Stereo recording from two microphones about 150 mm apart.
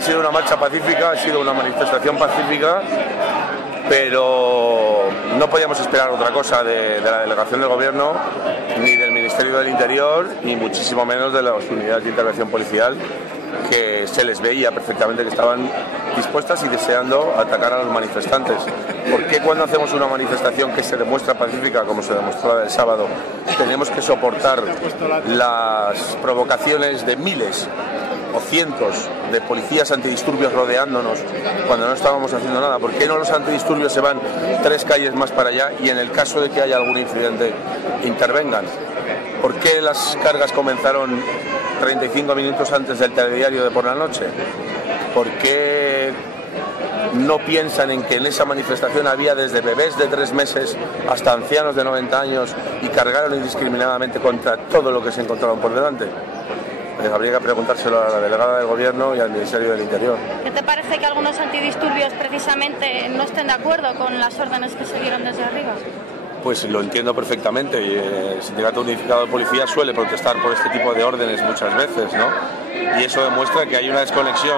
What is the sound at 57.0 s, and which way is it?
Speech, 20° left (ahead or behind).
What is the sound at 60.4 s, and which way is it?
Speech, 55° right (ahead or behind).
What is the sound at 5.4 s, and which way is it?
A man's voice, 20° left (ahead or behind).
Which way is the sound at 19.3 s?
15° left (ahead or behind).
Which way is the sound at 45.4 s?
25° left (ahead or behind).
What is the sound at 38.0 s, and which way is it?
Speech, 20° left (ahead or behind).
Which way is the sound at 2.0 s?
15° left (ahead or behind).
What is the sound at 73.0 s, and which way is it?
Speech, 20° left (ahead or behind).